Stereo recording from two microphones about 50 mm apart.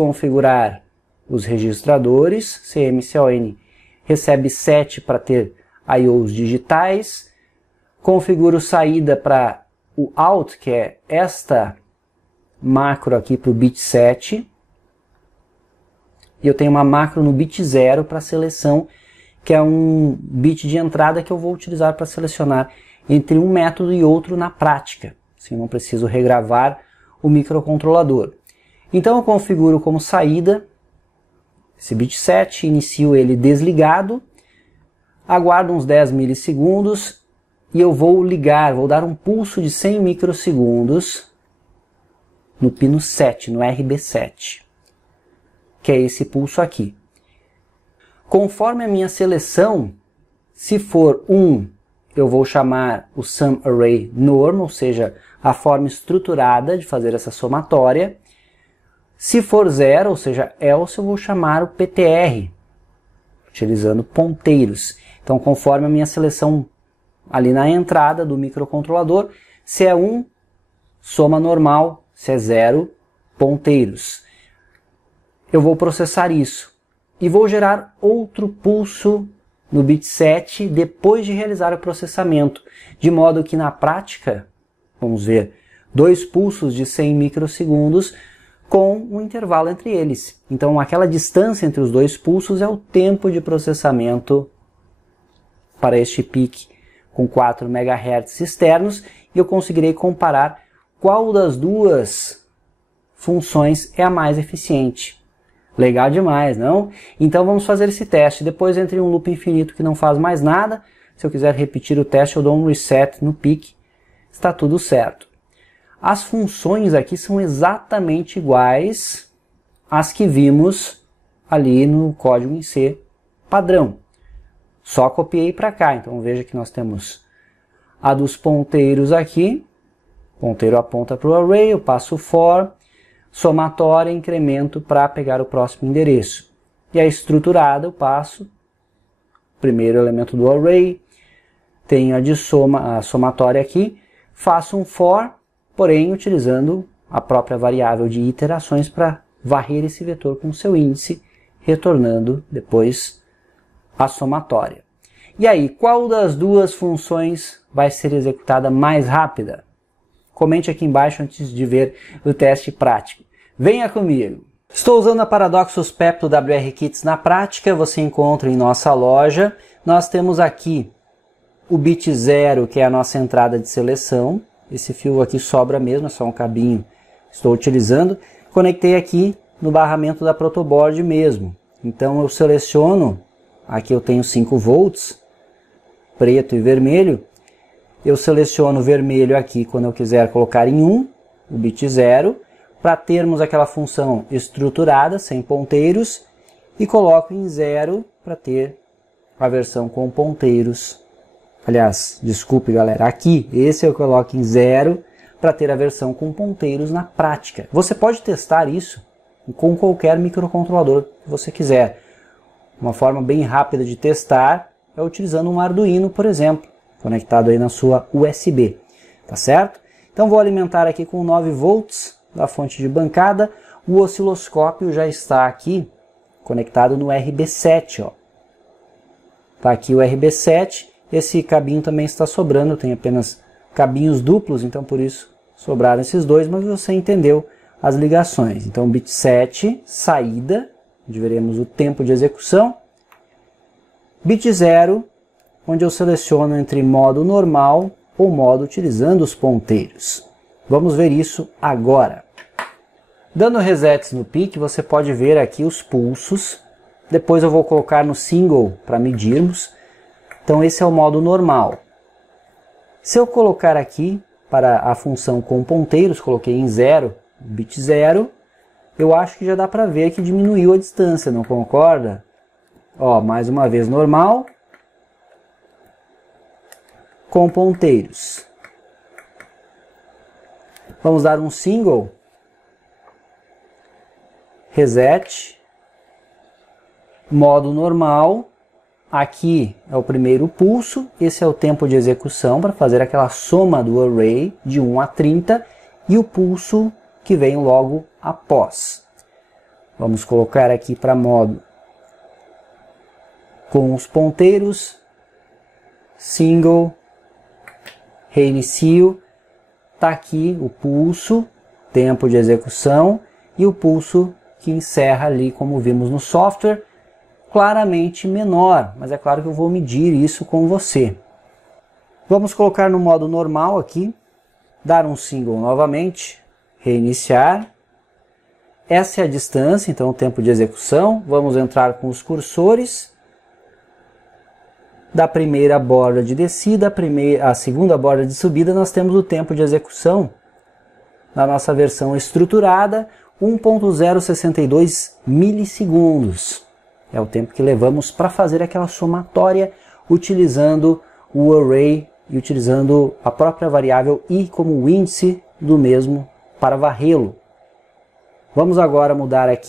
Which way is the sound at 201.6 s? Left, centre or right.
Centre.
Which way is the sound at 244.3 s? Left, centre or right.
Centre.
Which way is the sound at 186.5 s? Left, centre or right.
Centre.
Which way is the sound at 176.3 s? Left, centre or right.
Centre.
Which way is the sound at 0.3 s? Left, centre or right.
Centre.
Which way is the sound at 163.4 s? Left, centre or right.
Centre.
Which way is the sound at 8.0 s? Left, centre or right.
Centre.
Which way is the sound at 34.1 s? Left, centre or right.
Left.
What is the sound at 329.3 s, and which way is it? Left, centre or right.
Speech, centre.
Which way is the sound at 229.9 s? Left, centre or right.
Centre.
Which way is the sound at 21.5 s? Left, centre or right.
Centre.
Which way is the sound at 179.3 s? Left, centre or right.
Centre.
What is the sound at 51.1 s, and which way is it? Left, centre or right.
Speech, centre.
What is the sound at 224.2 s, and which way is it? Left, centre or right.
Speech, centre.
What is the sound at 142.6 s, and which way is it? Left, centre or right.
Speech, centre.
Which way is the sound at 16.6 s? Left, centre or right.
Centre.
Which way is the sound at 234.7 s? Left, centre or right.
Centre.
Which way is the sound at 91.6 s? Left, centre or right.
Centre.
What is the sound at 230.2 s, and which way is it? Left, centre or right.
Speech, centre.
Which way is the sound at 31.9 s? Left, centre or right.
Left.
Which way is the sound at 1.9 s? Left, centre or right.
Centre.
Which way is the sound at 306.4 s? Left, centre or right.
Centre.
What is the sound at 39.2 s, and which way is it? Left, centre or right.
Speech, centre.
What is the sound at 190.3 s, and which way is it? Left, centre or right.
Speech, centre.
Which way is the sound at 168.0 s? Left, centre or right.
Centre.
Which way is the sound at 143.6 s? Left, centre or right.
Left.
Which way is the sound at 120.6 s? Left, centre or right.
Left.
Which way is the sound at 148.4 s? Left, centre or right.
Left.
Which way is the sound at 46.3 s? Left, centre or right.
Left.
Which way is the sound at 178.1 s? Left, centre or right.
Right.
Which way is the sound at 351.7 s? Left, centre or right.
Left.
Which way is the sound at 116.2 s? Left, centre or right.
Centre.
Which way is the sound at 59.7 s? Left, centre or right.
Centre.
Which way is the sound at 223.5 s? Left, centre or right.
Centre.